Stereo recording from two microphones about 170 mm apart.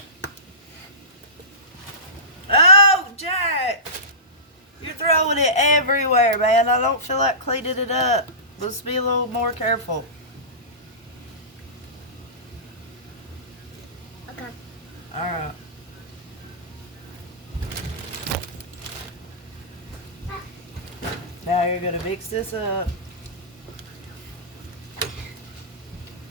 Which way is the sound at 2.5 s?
35° left (ahead or behind).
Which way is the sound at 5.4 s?
45° left (ahead or behind).